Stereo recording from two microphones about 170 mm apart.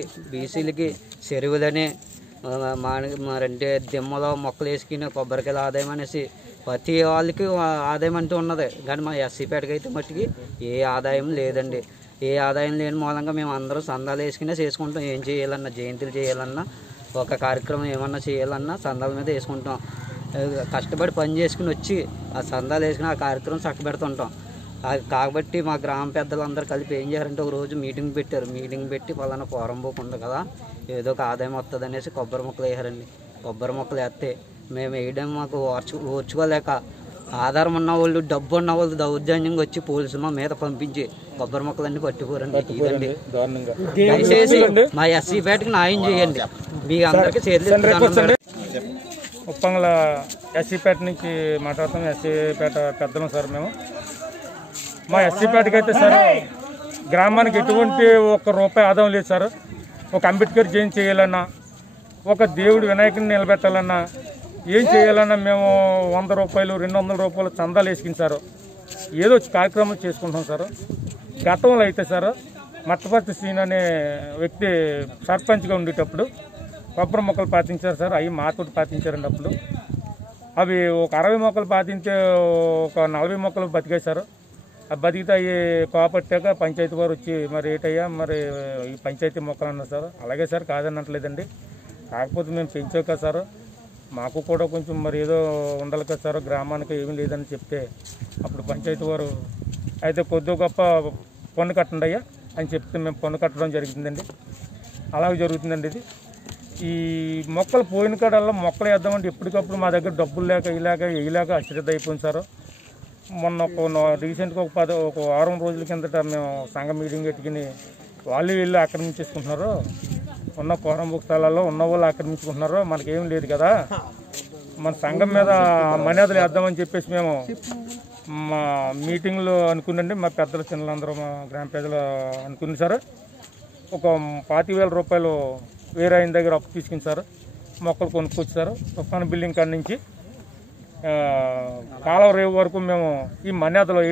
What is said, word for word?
బీసీలకి చెరువులని మరంటే దిమ్మలో మొక్కలు వేసుకుని కొబ్బరికాయల ఆదాయం అనేసి ప్రతి వాళ్ళకి ఆదాయం అంటూ ఉన్నది. కానీ మా ఎస్సీపేటకి అయితే మట్టుకి ఏ ఆదాయం లేదండి. ఏ ఆదాయం లేని మూలంగా మేము అందరూ సందాలు వేసుకునే చేసుకుంటాం. ఏం చేయాలన్నా, జయంతులు చేయాలన్నా, ఒక కార్యక్రమం ఏమన్నా చేయాలన్నా సందాల మీద వేసుకుంటాం. కష్టపడి పని చేసుకుని వచ్చి ఆ సందాలు వేసుకుని ఆ కార్యక్రమం చక్కబెడుతుంటాం. కాబట్టి మా గ్రామ పెద్దలందరూ కలిపి ఏం చేయారంటే ఒక రోజు మీటింగ్ పెట్టారు. మీటింగ్ పెట్టి పలానా ఫారం బుక్ ఉంది కదా, ఏదో ఒక ఆదాయం వస్తుంది అనేసి కొబ్బరి మొక్కలు వేసారండి. కొబ్బరి మొక్కలు వేస్తే మేము వేయడం మాకు ఓర్చు ఓర్చుకోలేక ఆధారం ఉన్న వాళ్ళు, డబ్బు ఉన్న వాళ్ళు దౌర్జన్యంగా వచ్చి పోలీసులు మా మీద పంపించి కొబ్బరి మొక్కలన్నీ పట్టుకోరండి. ఇదండి దయచేసి మా ఎస్సీపేటకి న్యాయం చేయండి. మీ అందరికీ చేతులు ఉప్పంగల ఎస్సీపేట నుంచి మాట్లాడుతాం. ఎస్సీపేట పెద్దలం సార్ మేము. మా ఎస్సీపేటకి అయితే సార్ గ్రామానికి ఎటువంటి ఒక్క రూపాయి ఆదాయం లేదు సార్. ఒక అంబేద్కర్ జయంతి చేయాలన్నా, ఒక దేవుడు వినాయకుడిని నిలబెట్టాలన్నా, ఏం చేయాలన్నా మేము వంద రూపాయలు రెండు వందల రూపాయలు చందాలు వేసుకుని సార్ ఏదో కార్యక్రమం చేసుకుంటాం సార్. గతంలో అయితే సార్ మట్టపర్తి శ్రీను అనే వ్యక్తి సర్పంచ్గా ఉండేటప్పుడు కొబ్బరి మొక్కలు పాతించారు సార్. అవి మాతోటి పాతించారండి. అప్పుడు అవి ఒక అరవై మొక్కలు పాతించే ఒక నలభై మొక్కలు బతికాయి సార్. ఆ బతికితే అవి కోపట్టాక పంచాయతీ వారు వచ్చి మరి ఏటయ్యా మరి ఈ పంచాయతీ మొక్కలు అన్నారు సార్. అలాగే సార్, కాదనట్లేదండి. కాకపోతే మేము పెంచాం కదా సార్, మాకు కూడా కొంచెం మరి ఏదో ఉండాలి కదా సార్, గ్రామానికి ఏమీ లేదని చెప్తే అప్పుడు పంచాయతీ వారు అయితే కొద్ది గొప్ప పన్ను కట్టండి అయ్యా అని చెప్తే మేము పన్ను కట్టడం జరుగుతుందండి. అలాగే జరుగుతుందండి. ఇది ఈ మొక్కలు పోయిన కాడల్లా మొక్కలు వేద్దామంటే ఎప్పటికప్పుడు మా దగ్గర డబ్బులు లేక ఇలాగ ఇలాగ అశ్రద్ధ అయిపోయింది సార్. మొన్న ఒక రీసెంట్గా ఒక పది ఒక వారం రోజుల కిందట మేము సంఘ మీటింగ్ పెట్టుకుని వాళ్ళు వీళ్ళు ఆక్రమించేసుకుంటున్నారు, ఉన్న పోరంబు స్థలాల్లో ఉన్న వాళ్ళు ఆక్రమించుకుంటున్నారు, మనకేం లేదు కదా, మన సంఘం మీద మర్యాదలు వేద్దామని చెప్పేసి మేము మా మీటింగ్లో అనుకున్నాండి. మా పెద్దల చిన్నలందరూ మా గ్రామ ప్రజలు అనుకుంది సార్. ఒక పాతి వేల రూపాయలు వేరే ఆయన దగ్గర అప్పు తీసుకుని సార్ మొక్కలు కొనుక్కొచ్చారు. తుఫాన్ బిల్డింగ్ కాడి నుంచి కాలువ రేవు వరకు మేము ఈ మర్యాదలో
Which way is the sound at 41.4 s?
Centre (ahead or behind).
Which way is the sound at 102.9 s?
5° left (ahead or behind).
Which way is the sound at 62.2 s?
5° left (ahead or behind).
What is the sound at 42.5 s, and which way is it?
Speech, 35° right (ahead or behind).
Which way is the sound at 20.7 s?
5° left (ahead or behind).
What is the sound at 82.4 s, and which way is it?
Speech, 10° left (ahead or behind).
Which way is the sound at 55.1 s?
Centre (ahead or behind).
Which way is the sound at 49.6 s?
5° left (ahead or behind).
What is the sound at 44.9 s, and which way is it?
Speech, centre (ahead or behind).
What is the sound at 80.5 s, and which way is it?
Speech, 10° left (ahead or behind).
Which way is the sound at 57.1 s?
Centre (ahead or behind).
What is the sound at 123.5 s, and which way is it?
Speech, 10° left (ahead or behind).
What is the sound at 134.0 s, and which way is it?
Speech, 10° left (ahead or behind).